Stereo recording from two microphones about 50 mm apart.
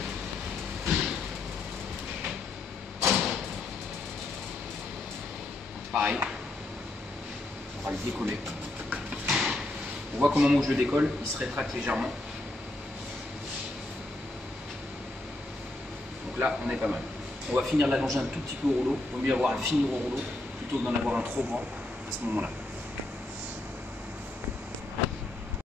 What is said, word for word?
Pareil. On va le décoller. On voit qu'au moment où je le décolle, il se rétracte légèrement. Donc là, on est pas mal. On va finir de l'allonger un tout petit peu au rouleau. Il vaut mieux avoir un finir au rouleau plutôt que d'en avoir un trop grand à ce moment-là.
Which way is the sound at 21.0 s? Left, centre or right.
Right.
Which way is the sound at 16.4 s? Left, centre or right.
Right.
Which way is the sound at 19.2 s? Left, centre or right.
Right.